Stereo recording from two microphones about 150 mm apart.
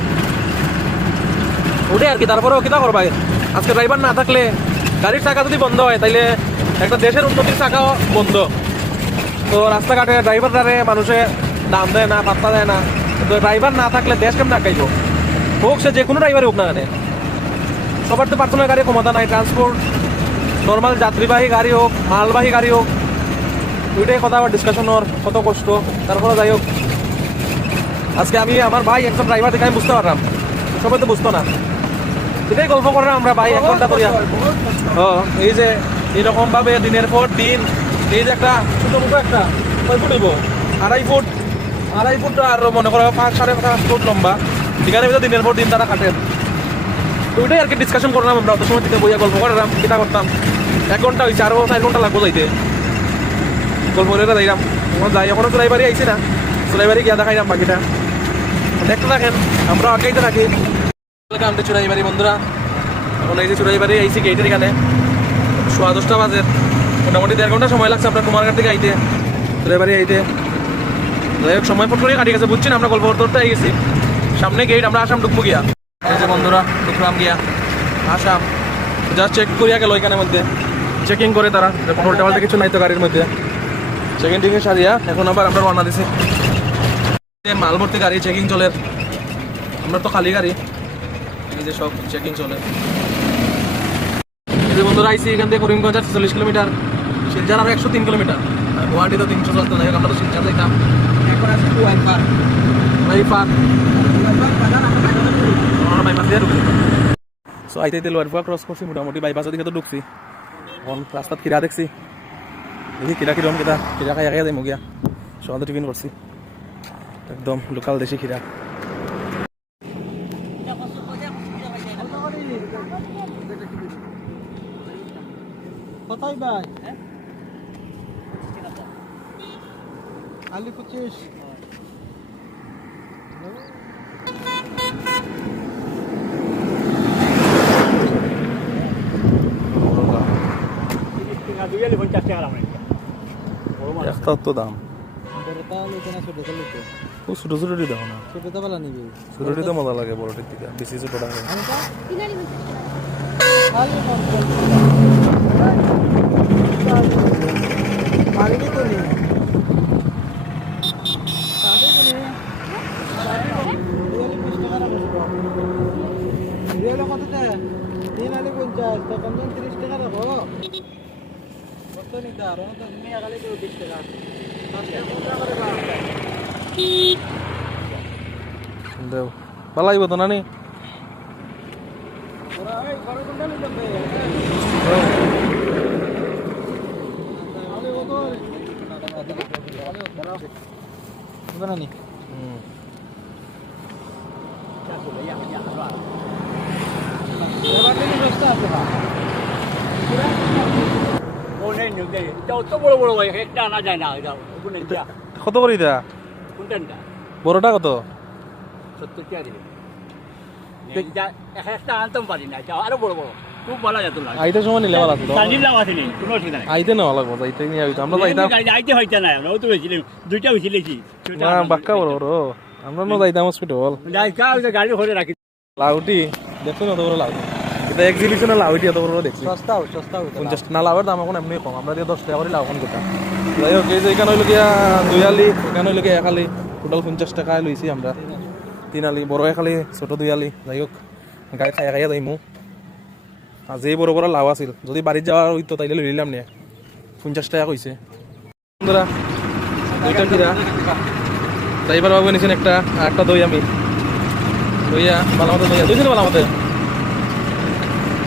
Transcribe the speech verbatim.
উঠে আর কি। তারপরেও কিতা করবা, আজকে ড্রাইভার না থাকলে গাড়ির চাকা যদি বন্ধ হয় তাইলে একটা দেশের উন্নতির চাকাও বন্ধ। তো রাস্তাঘাটে ড্রাইভারদারে মানুষে দাম দেয় না, পাত্তা দেয় না। তো ড্রাইভার না থাকলে দেশ কেমন আগাইব? হোক সে যে কোনো ড্রাইভারই হোক না কেন, সবার তো পার্সোনাল গাড়ি ক্ষমতা নাই। ট্রান্সপোর্ট নর্মাল যাত্রীবাহী গাড়ি হোক, মালবাহী গাড়ি হোক, দুইটাই কথা আবার ডিসকাশনের কত কষ্ট। তারপরে যাই হোক, আজকে আমি আমার ভাই একজন ড্রাইভার দেখে আমি বুঝতে পারলাম, সবাই তো বুঝতো না। এটাই গল্প করলাম আমরা ভাই এক ঘন্টা করিয়া। ও এই যে এইরকমভাবে দিনের পর দিন এই যে একটা ছোটো মোটো একটা কয় ফুট হইব, আড়াই ফুট আড়াই ফুট আর মনে করো পাঁচ সাড়ে পাঁচ ফুট লম্বা, সেখানে ভিতরে দিনের পর দিন তারা কাটেন। তো ওইটাই আর কি ডিসকাশন করলাম আমরা, অত সময় থেকে বইয়া গল্প করলাম, কিটা করতাম। এক ঘন্টা হয়েছে, আরও চার ঘন্টা লাগবো যাইতে। গল্প করে যাইলাম, যাই এখনো চুলাইবাড়ি আইছি না, চুলাইবাড়ি গিয়া দেখাইলাম বাকিটা। দেখতে থাকেন, আমরা আগাইতে থাকি। আমাদের চুরাইবাড়ি বন্ধুরা, এখন এই যে চুরাইবাড়ি আইছি গেটের এখানে, সোয়া দশটা বাজে, মোটামুটি দেড় ঘন্টা সময় লাগছে আপনার কুমারঘাট থেকে আইতে, চুরাইবাড়ি আইতে। যাই হোক, সময় পট করে কাটি গেছে, বুঝছেন আমরা গল্প করতে আই গেছি। সামনে গেট, আমরা আসাম ঢুকবো গিয়া। এই যে বন্ধুরা, ঢুকলাম গিয়া আসাম, জাস্ট চেক করিয়া গেল এখানের মধ্যে, চেকিং করে তারা, কোনো উল্টাপাল্টা কিছু নাই তো গাড়ির মধ্যে। চেকিং টিকিং সারিয়া এখন আবার আমরা রওনা দিছি। মাল ভর্তি গাড়ি চেকিং চলে, আমরা তো খালি গাড়ি, এই যে সব চেকিং চলে। এই যে বন্ধুরা আইসি এখান থেকে করিমগঞ্জ আছে চল্লিশ কিলোমিটার, শিলচর আরো একশো তিন কিলোমিটার, গুয়াহাটি তো তিনশো চলতে নাই, আমরা তো শিলচর যাইতাম। এখন আছে ওয়াইফার ওয়াইফার বাইপাস দিয়ে ঢুকছি। সো আইতে আইতে লোয়ারপুয়া ক্রস করছি, মোটামুটি বাইপাসের দিকে তো ঢুকছি। এখন রাস্তাত খিরা দেখছি, দেখি খিরা কিরম কেটা, খিরা খাই খাই যাই মুগিয়া সকালে টিফিন করছি, একদম লোকাল দেশি খিরা। কোথায় ভাই? আলি পঁচিশ। তো দাম ছোট ছোট দাও না, ছোটটা ভালো নিবি, ছোটটি তো মজা লাগে, বড়টির থেকে বেশি ছোটটা মারিনি তো নেই। তিন আলি পঞ্চাশ, তখন তিরিশ টাকা রাখো, কত নিতে আরো তুমি আগালে কেউ বিশ টাকা দেও পালাইব তো নানি। নানি কত করে দা? বড়টা কত? সত্তর টাকা আনতাম পারি না, আরো বড় বড় খুব ভালো যেত। আইতে সময় নিলে ভালো হতো, কোনো অসুবিধা নাই। আইতে নেওয়া লাগবো, আইতে নিয়ে আইতাম আমরা, আইতে হইতে না, আমরা তো হয়েছিলাম দুইটা হয়েছিলেছি না বাক্কা বড় বড়, আমরা না যাইতাম হসপিটাল গাড়ি ঘরে রাখি। লাউটি দেখছো না, তো বড় লাউটি, এটা এক্সিবিশনে লাউটি এত বড় দেখছি, সস্তা সস্তা পঞ্চাশ না, লাউয়ের দাম এখন এমনি কম, আমরা দিয়ে দশ টাকা করে লাউ এখন গোটা। যাই হোক, এই যে এখানে হইল গিয়া দুই আলি, এখানে হইল গিয়া এক আলি, টোটাল পঞ্চাশ টাকায় লইছি আমরা। তিন আলি বড় এক আলি, ছোট দুই আলি। যাই হোক, গাড়ি খাইয়া খাইয়া যাইমু। আজি বড় বড় লাউ আছিল, যদি বাড়ির যাওয়ার হইতো তাইলে লই নিলাম নে, পঞ্চাশ টাকা কইছে। বন্ধুরা দুইটা কিরা ড্রাইভার বাবু নিছেন একটা, আর একটা দই আমি দইয়া ভালো মতো দইয়া দুইজন ভালো মতো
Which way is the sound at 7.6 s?
5° right (ahead or behind).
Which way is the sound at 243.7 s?
15° right (ahead or behind).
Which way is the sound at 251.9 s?
5° right (ahead or behind).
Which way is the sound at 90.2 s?
5° left (ahead or behind).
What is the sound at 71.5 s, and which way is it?
Speech, centre (ahead or behind).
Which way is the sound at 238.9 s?
20° right (ahead or behind).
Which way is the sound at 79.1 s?
Centre (ahead or behind).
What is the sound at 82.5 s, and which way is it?
Speech, 20° right (ahead or behind).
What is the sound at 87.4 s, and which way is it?
Speech, 5° left (ahead or behind).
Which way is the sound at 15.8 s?
10° right (ahead or behind).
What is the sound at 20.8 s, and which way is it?
Speech, 10° right (ahead or behind).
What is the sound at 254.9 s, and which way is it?
Speech, 5° left (ahead or behind).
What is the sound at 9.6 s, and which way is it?
Speech, 5° right (ahead or behind).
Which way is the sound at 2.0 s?
10° right (ahead or behind).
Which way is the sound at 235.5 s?
5° left (ahead or behind).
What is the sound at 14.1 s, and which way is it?
Speech, 10° right (ahead or behind).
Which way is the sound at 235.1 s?
5° right (ahead or behind).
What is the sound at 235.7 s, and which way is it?
A man's voice, 50° right (ahead or behind).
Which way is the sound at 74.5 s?
5° right (ahead or behind).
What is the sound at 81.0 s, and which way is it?
Speech, 10° right (ahead or behind).